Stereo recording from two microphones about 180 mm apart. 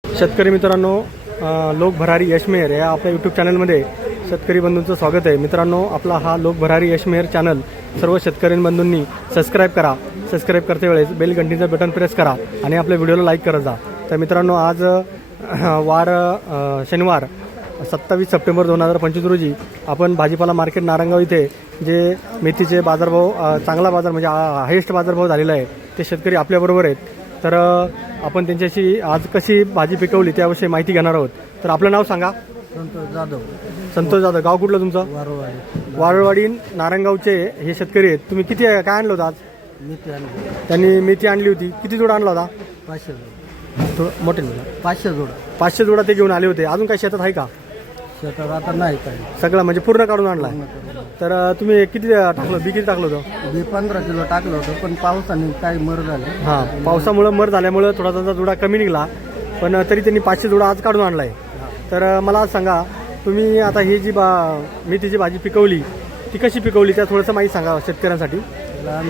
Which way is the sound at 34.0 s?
10° right (ahead or behind).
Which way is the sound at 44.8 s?
5° right (ahead or behind).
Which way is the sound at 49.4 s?
15° right (ahead or behind).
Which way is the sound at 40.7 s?
15° right (ahead or behind).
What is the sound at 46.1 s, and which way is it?
A man's voice, 10° right (ahead or behind).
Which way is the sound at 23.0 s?
15° right (ahead or behind).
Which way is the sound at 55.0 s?
10° right (ahead or behind).